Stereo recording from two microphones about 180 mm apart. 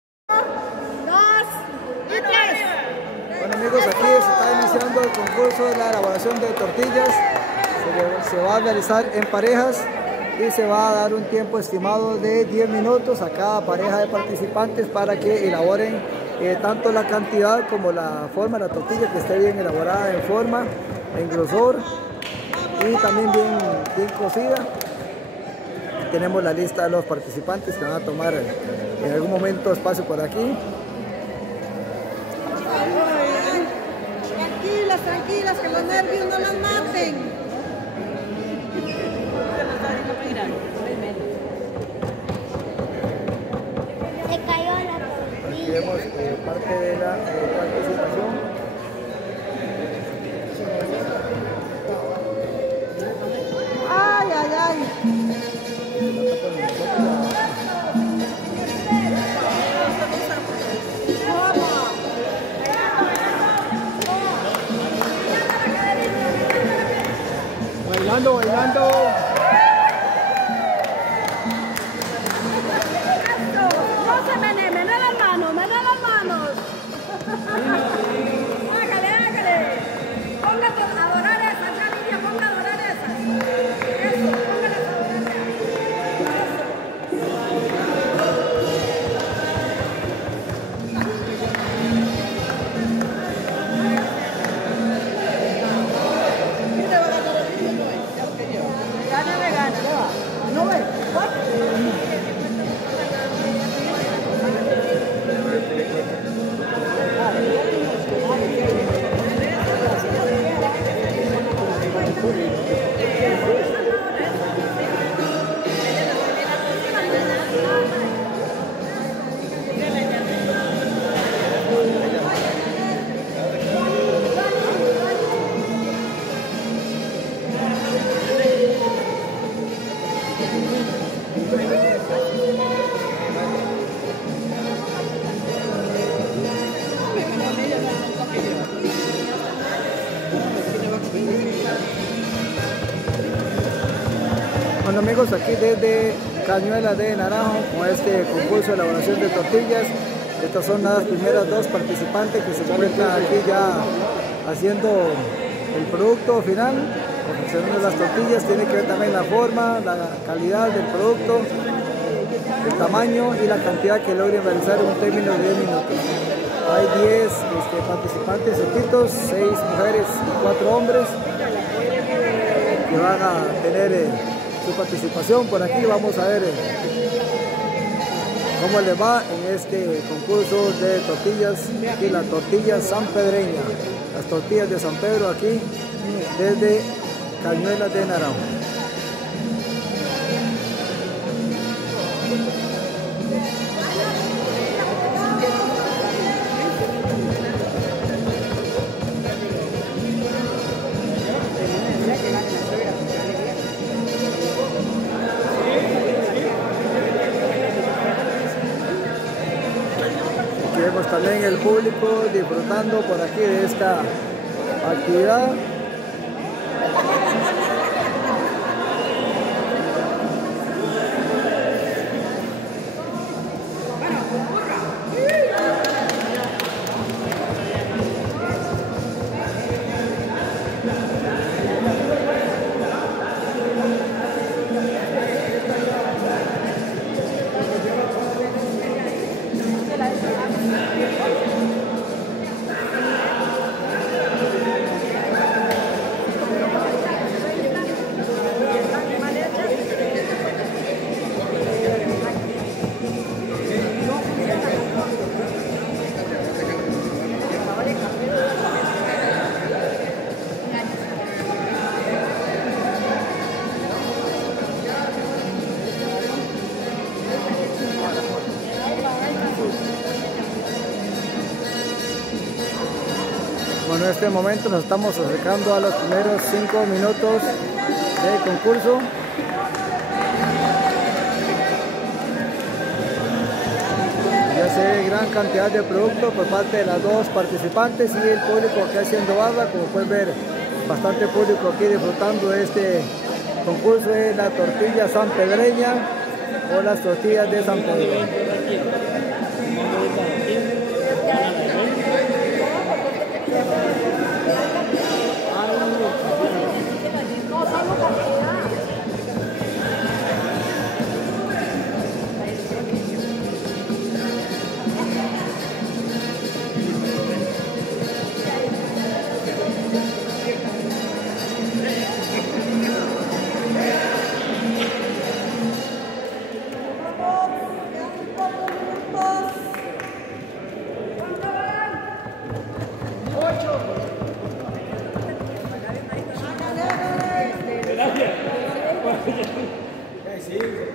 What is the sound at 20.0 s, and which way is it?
Speech, 10° left (ahead or behind).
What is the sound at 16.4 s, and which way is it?
Speech, 10° left (ahead or behind).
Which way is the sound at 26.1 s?
10° left (ahead or behind).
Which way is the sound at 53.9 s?
15° left (ahead or behind).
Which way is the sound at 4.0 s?
45° left (ahead or behind).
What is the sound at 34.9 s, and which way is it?
Chatter, 45° right (ahead or behind).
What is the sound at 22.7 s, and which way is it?
Speech, 40° right (ahead or behind).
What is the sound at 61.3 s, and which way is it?
Music, 25° left (ahead or behind).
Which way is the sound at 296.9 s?
10° right (ahead or behind).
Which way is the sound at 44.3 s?
35° right (ahead or behind).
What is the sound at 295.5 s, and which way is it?
Speech, 15° right (ahead or behind).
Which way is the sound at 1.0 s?
45° left (ahead or behind).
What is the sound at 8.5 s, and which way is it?
Speech, 5° right (ahead or behind).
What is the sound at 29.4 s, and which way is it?
Speech, 10° left (ahead or behind).